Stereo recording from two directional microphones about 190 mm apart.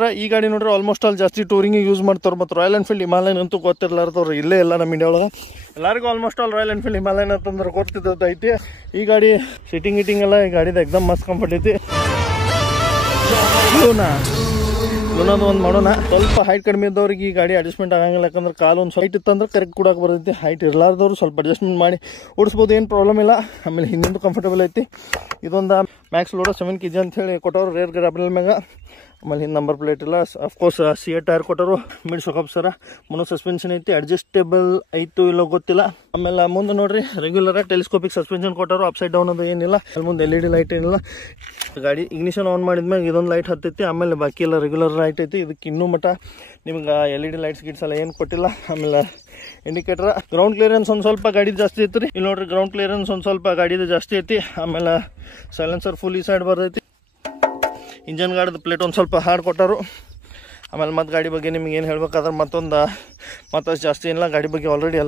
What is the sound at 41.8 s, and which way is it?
Speech, 10° left (ahead or behind).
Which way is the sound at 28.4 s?
20° left (ahead or behind).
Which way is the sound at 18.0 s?
30° left (ahead or behind).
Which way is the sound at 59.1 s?
20° left (ahead or behind).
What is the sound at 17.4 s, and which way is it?
A man's voice, 80° left.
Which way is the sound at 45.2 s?
25° left (ahead or behind).